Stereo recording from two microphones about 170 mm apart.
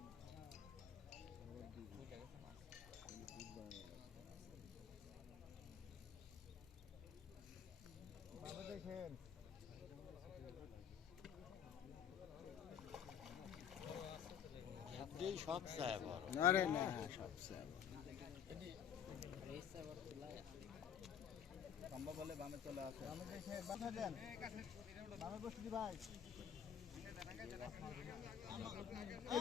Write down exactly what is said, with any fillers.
ভালো দেখেন এই সব চায় বড় আরে না সব চায় এই চায় বড় লায়া কম্বা বলে বামে চলে আসে বামে দেখে বাধা দেন বামে বসি ভাই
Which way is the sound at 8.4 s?
Centre (ahead or behind).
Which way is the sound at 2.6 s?
Centre (ahead or behind).